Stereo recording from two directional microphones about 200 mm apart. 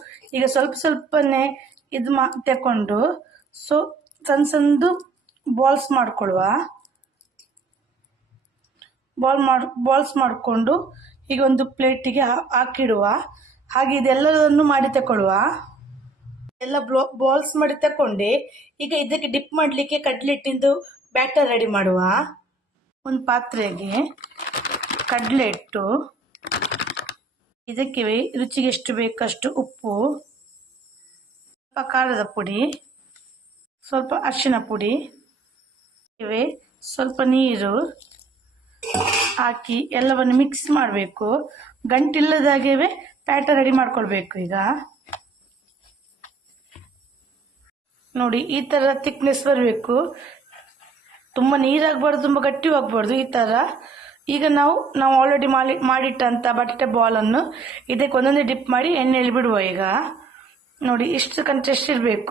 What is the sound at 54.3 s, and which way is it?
A woman's voice, 5° right (ahead or behind).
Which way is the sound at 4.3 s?
10° right (ahead or behind).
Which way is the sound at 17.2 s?
Centre (ahead or behind).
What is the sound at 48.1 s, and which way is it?
A woman's voice, 5° right (ahead or behind).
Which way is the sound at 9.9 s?
15° right (ahead or behind).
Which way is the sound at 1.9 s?
10° right (ahead or behind).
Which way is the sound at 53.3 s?
25° right (ahead or behind).